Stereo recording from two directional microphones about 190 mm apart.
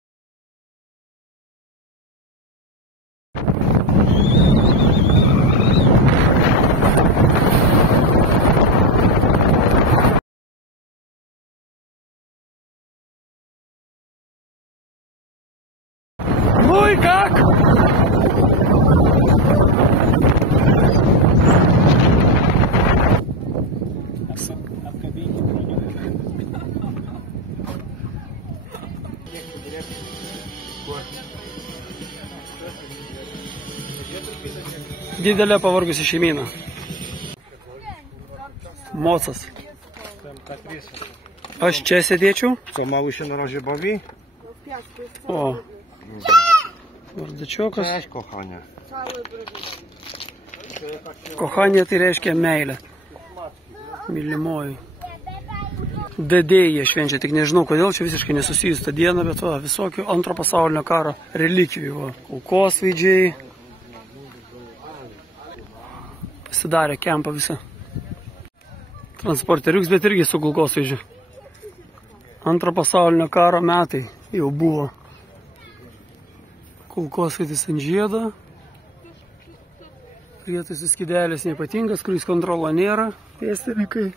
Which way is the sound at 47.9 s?
50° left (ahead or behind).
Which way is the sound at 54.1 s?
Centre (ahead or behind).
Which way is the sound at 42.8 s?
80° left.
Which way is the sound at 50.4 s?
40° left (ahead or behind).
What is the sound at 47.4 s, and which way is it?
Speech, 35° left (ahead or behind).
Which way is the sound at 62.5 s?
20° left (ahead or behind).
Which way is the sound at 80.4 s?
15° left (ahead or behind).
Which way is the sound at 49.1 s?
30° left (ahead or behind).